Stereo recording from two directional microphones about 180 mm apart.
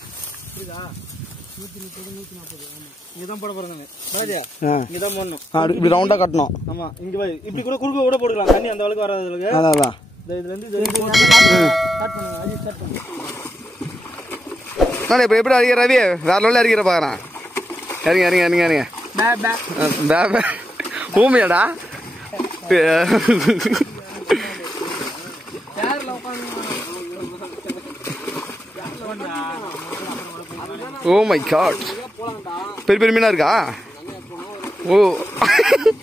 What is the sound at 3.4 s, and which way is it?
Speech, 55° left (ahead or behind).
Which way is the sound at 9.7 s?
20° left (ahead or behind).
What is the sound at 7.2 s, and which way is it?
Speech, 50° left (ahead or behind).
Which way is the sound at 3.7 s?
35° left (ahead or behind).